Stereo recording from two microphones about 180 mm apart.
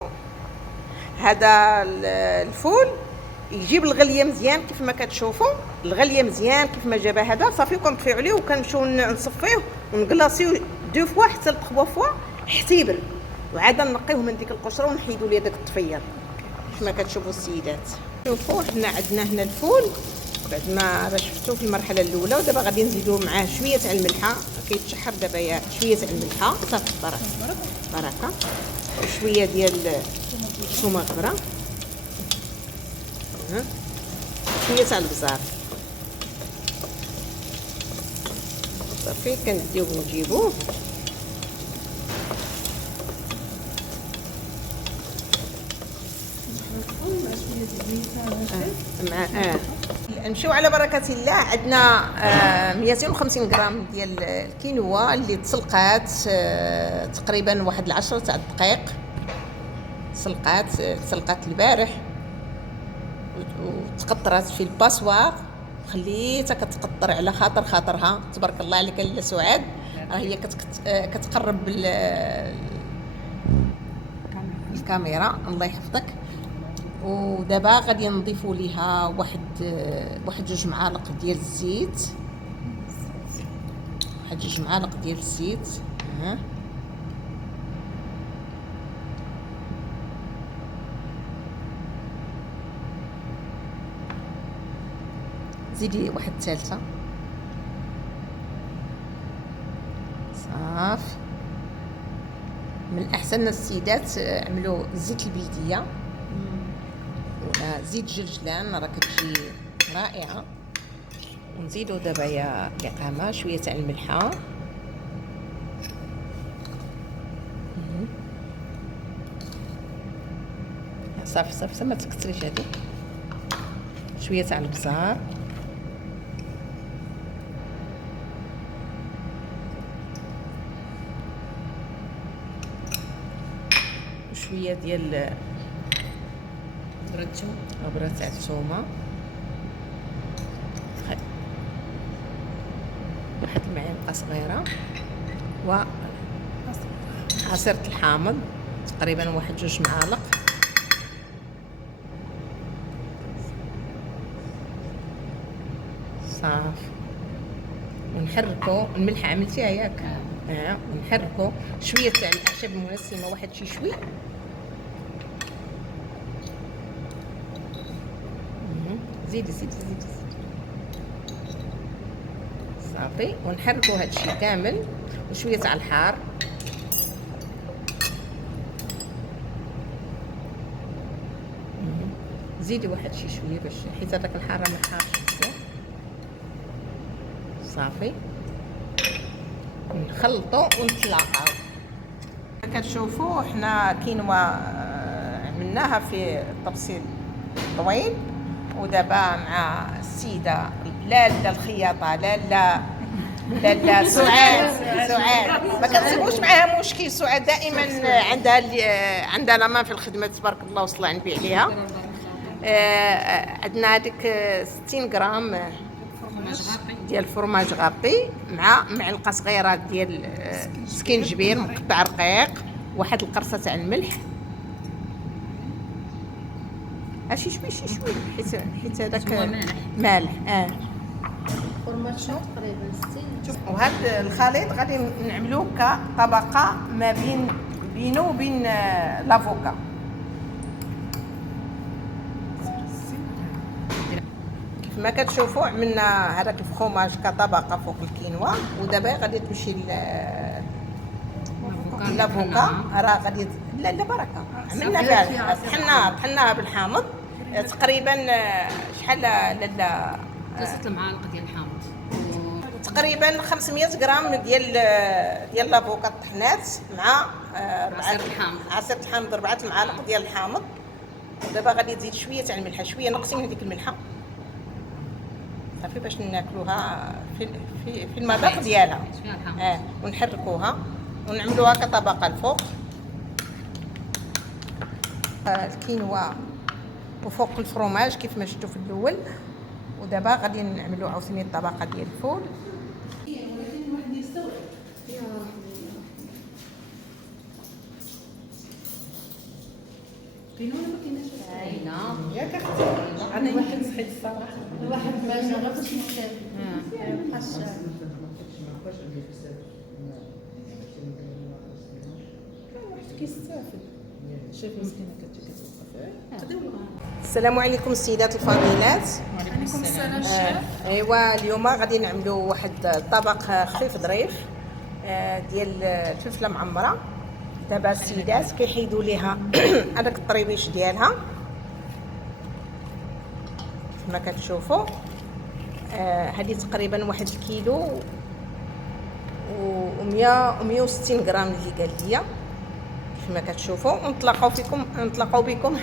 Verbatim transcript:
هذا الفول يجيب الغليه مزيان كيف ما كتشوفوا، الغليه مزيان كيف ما جابها هذا. صافي كنطفيو عليه وكنمشيو نصفيه ونكلاصيو دو فوا حتى لتخوا فوا حتى يبرد، وعاد نقيوه من ديك القشره ونحيدوا ليه داك الطفيات كيف ما كتشوفوا السيدات. شوفوا حنا عندنا هنا الفول بعد ما باش شفتوا في المرحله الاولى، ودابا غادي نزيدوا معاه شويه تاع الملحه، كيتشحر دابا يا شويه تاع الملحه صافي بركه بركه، وشويه ديال الثومه كبره، ها شويه تاع البزار صافي كنديوه ونجيبوه مع اه نمشيو على بركه الله. عندنا آه مئتين وخمسين غرام ديال الكينوا اللي تسلقات آه تقريبا واحد العشرة تاع الدقائق، تسلقات تسلقات البارح وتقطرات في الباسوار، خليتها كتقطر على خاطر خاطرها. تبارك الله عليك لاله سعاد، راه هي كتقرب الكاميرا الله يحفظك. ودابا غادي نضيفوا ليها واحد واحد جوج معالق ديال الزيت، واحد جوج معالق ديال الزيت ها زيدي واحد ثالثه صافي. من الاحسن السيدات عملوا زيت البلديه ولا زيت جرجلان، راه كتجي رائعه. ونزيدوا دابا يا قامه شويه تاع الملحه، صافي صافي ما تكثريش هذه، شويه تاع البزار، وشويه ديال غبره تاع الثومه، واحد المعلقه صغيره، وعصير الحامض تقريبا واحد جوج معالق، صافي. ونحركو الملح عملتيها ياك اه ونحركو شويه تاع الاعشاب المنسمه، واحد شي شوي زيدي زيدي زيدي صافي. ونحركو هذا الشيء كامل، وشويه تاع الحار زيدي واحد شي شويه باش حيت هذاك الحار ما حارش بزاف صافي. نخلطو ونتلاقاو. كتشوفوا حنا كينوا عملناها في تبسيط طويل، ودابا مع السيده لاله الخياطه لاله لاله سعاد سعاد ما كنصيبوش معاها مشكل. سعاد دائما عندها عندها لما في الخدمه تبارك الله وصلى النبي عليها. عندنا هذيك ستين غرام ديال الفرماج غابي مع معلقه صغيره ديال سكينجبير مقطع رقيق، واحد القرصه تاع الملح، هادشي شوي شي شوي حيت حيت هذاك مالح. اه الفرماج شنو تقريبا ستين. وهذا الخليط غادي نعملوه كطبقه ما بين بينه وبين لافوكا. كما كتشوفوا عملنا هذاك الفخوماج كطبقه فوق الكينوا، ودابا غادي تمشي لافوكا. راه غادي لا لا بركه عملنا فيها طحنا طحناها بالحامض تقريبا شحال لالا ثلاثه المعالق ديال الحامض، تقريبا خمسمية غرام ديال ديال لافوكا طحنات مع عصير الحامض عصير الحامض اربعه المعالق ديال الحامض. ودابا غادي تزيد شويه تاع الملحه، شويه نقصي من هذيك الملحه صافي باش ناكلوها في في في المذاق ديالها. اه ونحركوها ونعملوها كطبقه الفوق الكينوا وفوق الفرماج كيف ما شفتوا في الاول. ودابا غادي نعملوا عاوتاني الطبقه ديال الفول. كاينه ولا ما كايناش؟ كاينه ياك اختي. انا يمكن صحيت الصراحه الواحد ما جربش يكتب اه كيستافد. شوف مسكينه كتوقف. السلام عليكم السيدات الفاضلات. وعليكم السلام الشيف. ايوا اليوم غادي نعملوا واحد طبق خفيف ظريف ديال الفلفله معمره. دابا السيدات كيحيدوا ليها هذاك الطريبيش ديالها كما كتشوفوا. هذه تقريبا واحد الكيلو و مية وستين غرام اللي قال ليا كما كتشوفوا. نطلقوا فيكم نطلقوا بكم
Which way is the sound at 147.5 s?
50° right (ahead or behind).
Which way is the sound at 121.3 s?
45° right (ahead or behind).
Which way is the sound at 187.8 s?
55° right (ahead or behind).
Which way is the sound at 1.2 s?
10° right (ahead or behind).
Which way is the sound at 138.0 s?
45° right (ahead or behind).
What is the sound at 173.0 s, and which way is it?
Speech, 50° right (ahead or behind).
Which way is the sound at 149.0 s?
55° right (ahead or behind).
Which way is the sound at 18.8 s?
Centre (ahead or behind).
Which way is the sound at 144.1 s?
50° right (ahead or behind).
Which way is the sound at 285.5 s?
15° right (ahead or behind).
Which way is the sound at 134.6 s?
45° right (ahead or behind).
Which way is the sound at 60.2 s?
30° right (ahead or behind).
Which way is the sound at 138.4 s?
45° right (ahead or behind).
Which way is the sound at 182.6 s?
55° right (ahead or behind).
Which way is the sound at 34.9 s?
Centre (ahead or behind).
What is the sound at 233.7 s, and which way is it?
A woman's voice, 10° right (ahead or behind).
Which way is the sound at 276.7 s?
10° right (ahead or behind).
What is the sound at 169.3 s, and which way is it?
Speech, 55° right (ahead or behind).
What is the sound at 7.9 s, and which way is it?
A woman's voice, 10° left (ahead or behind).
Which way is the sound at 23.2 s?
Centre (ahead or behind).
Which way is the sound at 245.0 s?
10° right (ahead or behind).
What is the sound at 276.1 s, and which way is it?
A woman's voice, 10° right (ahead or behind).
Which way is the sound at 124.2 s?
45° right (ahead or behind).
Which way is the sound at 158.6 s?
50° right (ahead or behind).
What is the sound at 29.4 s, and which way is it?
Frying, centre (ahead or behind).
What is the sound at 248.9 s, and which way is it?
A woman's voice, 20° right (ahead or behind).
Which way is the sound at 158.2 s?
55° right (ahead or behind).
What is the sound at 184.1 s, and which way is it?
Speech, 55° right (ahead or behind).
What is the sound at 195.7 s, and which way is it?
A woman's voice, 10° right (ahead or behind).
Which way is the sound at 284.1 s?
20° left (ahead or behind).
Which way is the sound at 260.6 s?
65° left (ahead or behind).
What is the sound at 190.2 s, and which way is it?
Speech, 50° right (ahead or behind).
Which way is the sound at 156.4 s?
50° right (ahead or behind).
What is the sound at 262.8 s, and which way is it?
A woman's voice, 15° right (ahead or behind).